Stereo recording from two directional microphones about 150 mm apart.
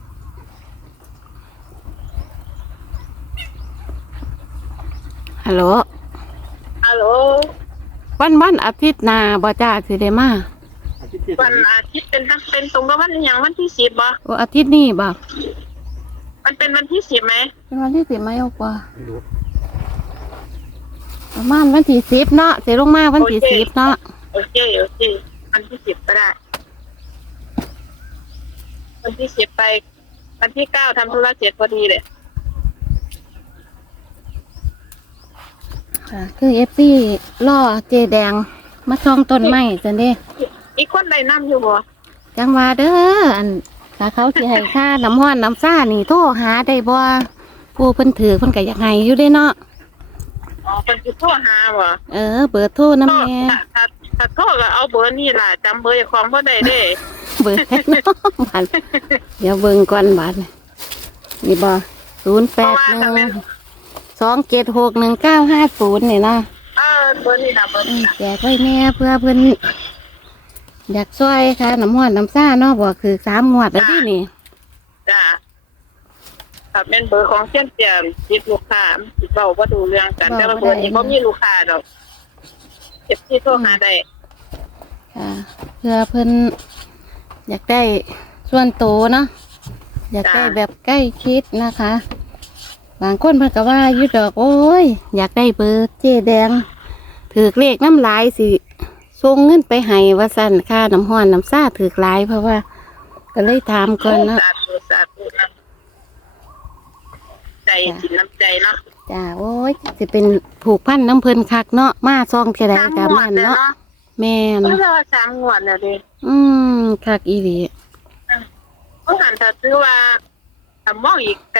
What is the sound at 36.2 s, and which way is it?
Speech, 25° left (ahead or behind).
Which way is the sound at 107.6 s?
50° left (ahead or behind).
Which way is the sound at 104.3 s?
50° left (ahead or behind).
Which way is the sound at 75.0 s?
55° left (ahead or behind).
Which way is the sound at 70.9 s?
30° left (ahead or behind).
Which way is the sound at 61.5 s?
20° left (ahead or behind).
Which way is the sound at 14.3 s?
10° left (ahead or behind).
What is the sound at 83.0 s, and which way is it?
Speech, 50° left (ahead or behind).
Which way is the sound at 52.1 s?
5° right (ahead or behind).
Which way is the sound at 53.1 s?
50° left (ahead or behind).